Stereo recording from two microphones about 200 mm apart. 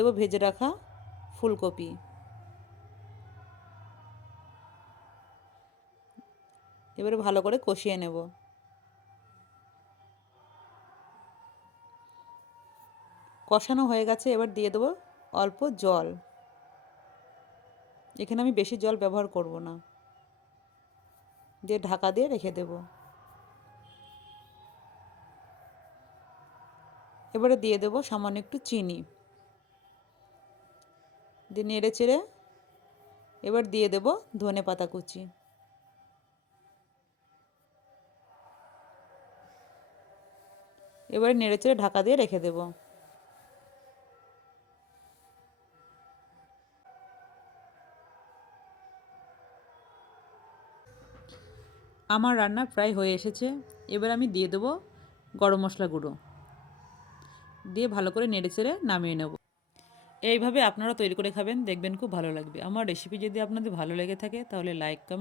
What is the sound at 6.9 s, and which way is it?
Speech, 35° left (ahead or behind).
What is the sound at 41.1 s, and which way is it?
Speech, 30° left (ahead or behind).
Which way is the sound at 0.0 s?
30° left (ahead or behind).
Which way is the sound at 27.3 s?
30° left (ahead or behind).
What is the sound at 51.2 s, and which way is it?
Music, 20° left (ahead or behind).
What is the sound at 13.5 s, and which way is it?
Speech, 30° left (ahead or behind).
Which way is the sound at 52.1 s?
25° left (ahead or behind).